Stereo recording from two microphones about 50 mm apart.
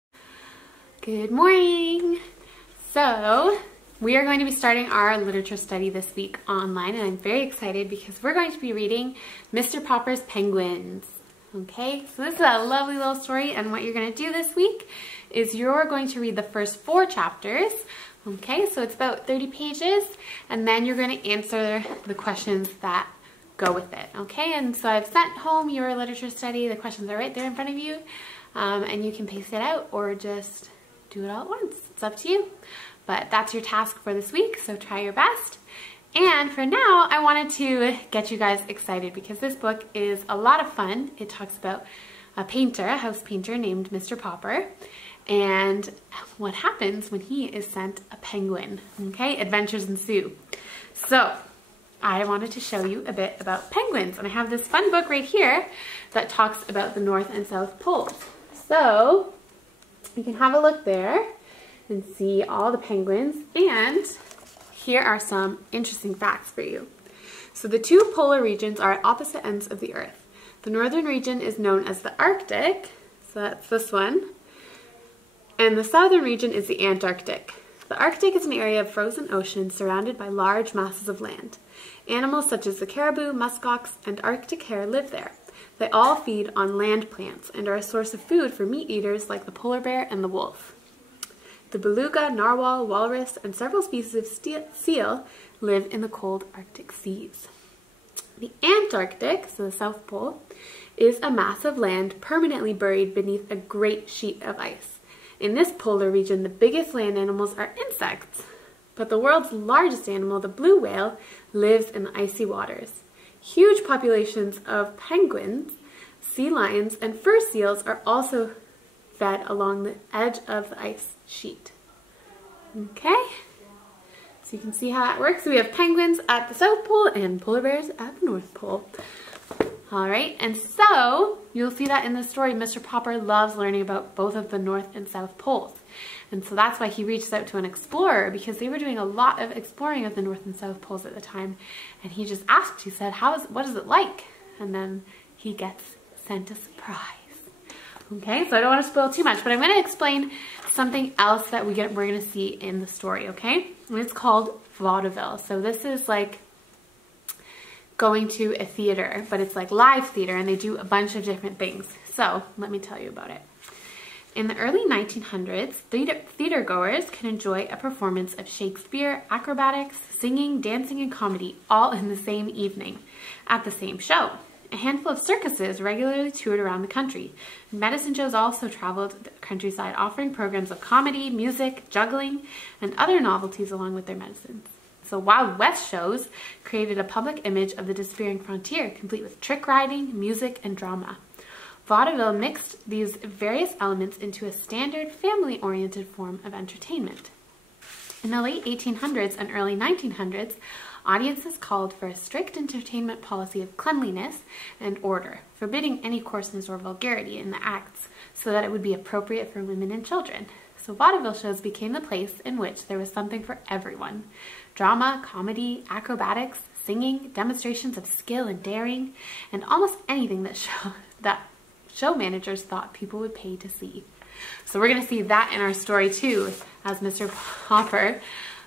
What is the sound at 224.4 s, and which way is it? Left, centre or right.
Speech, left.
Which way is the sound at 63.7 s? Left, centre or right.
Left.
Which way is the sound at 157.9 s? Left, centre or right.
Left.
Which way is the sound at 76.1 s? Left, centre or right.
Centre.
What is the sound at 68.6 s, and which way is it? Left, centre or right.
Speech, centre.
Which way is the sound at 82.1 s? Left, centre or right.
Centre.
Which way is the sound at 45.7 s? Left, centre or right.
Left.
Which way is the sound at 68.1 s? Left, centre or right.
Centre.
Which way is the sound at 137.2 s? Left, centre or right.
Left.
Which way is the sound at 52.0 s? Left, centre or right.
Left.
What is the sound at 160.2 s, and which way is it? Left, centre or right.
Speech, left.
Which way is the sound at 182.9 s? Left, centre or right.
Left.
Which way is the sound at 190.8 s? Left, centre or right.
Left.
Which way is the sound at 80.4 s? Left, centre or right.
Left.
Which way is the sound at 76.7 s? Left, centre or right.
Left.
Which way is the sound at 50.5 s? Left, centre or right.
Left.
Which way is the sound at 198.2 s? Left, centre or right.
Left.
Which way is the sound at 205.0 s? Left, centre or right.
Centre.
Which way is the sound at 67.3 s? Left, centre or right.
Centre.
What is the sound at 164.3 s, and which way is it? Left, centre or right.
Speech, left.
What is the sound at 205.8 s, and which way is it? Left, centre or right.
A woman's voice, left.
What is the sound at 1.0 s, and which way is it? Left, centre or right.
A woman's voice, left.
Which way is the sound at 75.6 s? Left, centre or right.
Left.